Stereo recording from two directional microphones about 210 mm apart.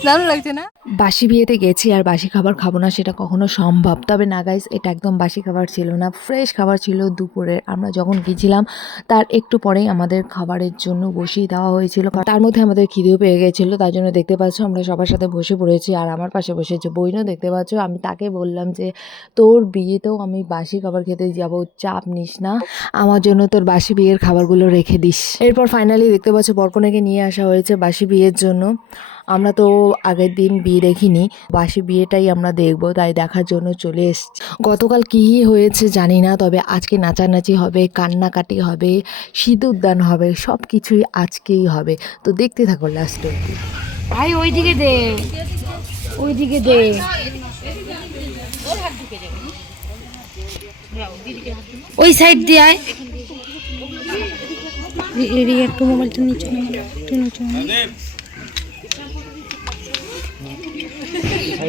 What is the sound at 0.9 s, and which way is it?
A woman's voice, 45° left (ahead or behind).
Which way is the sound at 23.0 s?
50° left (ahead or behind).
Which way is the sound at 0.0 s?
Centre (ahead or behind).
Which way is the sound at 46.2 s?
45° right (ahead or behind).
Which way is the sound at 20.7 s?
15° left (ahead or behind).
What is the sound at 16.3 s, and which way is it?
Speech, centre (ahead or behind).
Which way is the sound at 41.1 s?
40° left (ahead or behind).